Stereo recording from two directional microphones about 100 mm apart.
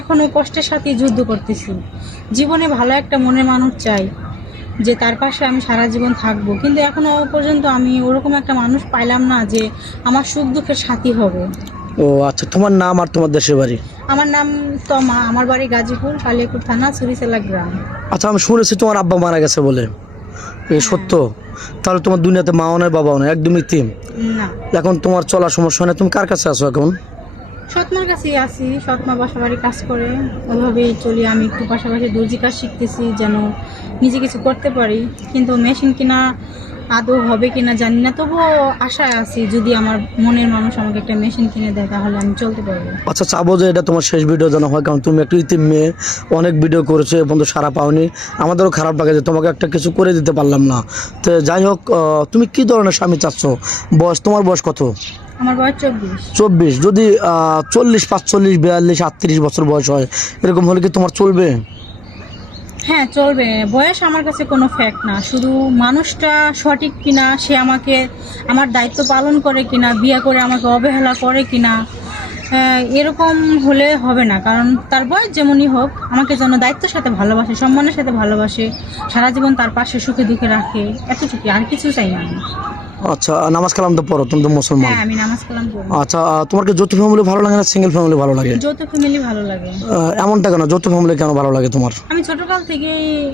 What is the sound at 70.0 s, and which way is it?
A woman's voice, 50° right (ahead or behind).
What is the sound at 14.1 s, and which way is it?
Speech, 55° right (ahead or behind).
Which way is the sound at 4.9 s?
50° right (ahead or behind).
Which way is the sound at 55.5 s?
45° right (ahead or behind).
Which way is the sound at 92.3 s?
60° right (ahead or behind).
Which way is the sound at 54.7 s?
Centre (ahead or behind).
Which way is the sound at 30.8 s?
50° right (ahead or behind).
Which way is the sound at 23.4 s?
5° right (ahead or behind).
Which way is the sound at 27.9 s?
50° right (ahead or behind).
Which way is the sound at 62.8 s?
50° right (ahead or behind).